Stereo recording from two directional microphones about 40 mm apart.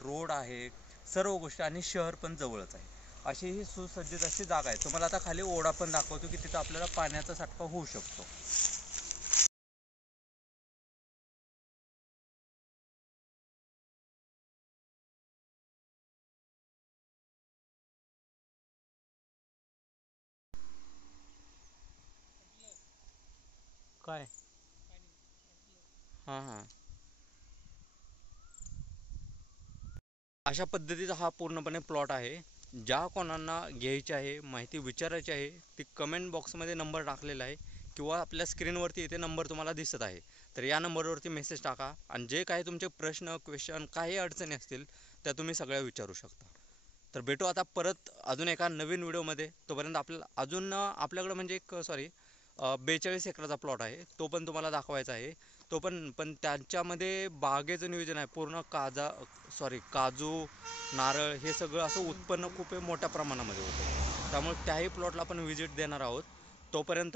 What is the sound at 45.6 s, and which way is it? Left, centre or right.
Speech, centre.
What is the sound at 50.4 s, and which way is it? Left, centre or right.
Speech, left.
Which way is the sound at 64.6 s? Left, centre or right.
Left.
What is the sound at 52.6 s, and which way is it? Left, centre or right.
Speech, centre.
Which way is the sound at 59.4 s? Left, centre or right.
Left.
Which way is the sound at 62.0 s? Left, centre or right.
Left.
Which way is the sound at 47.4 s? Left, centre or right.
Centre.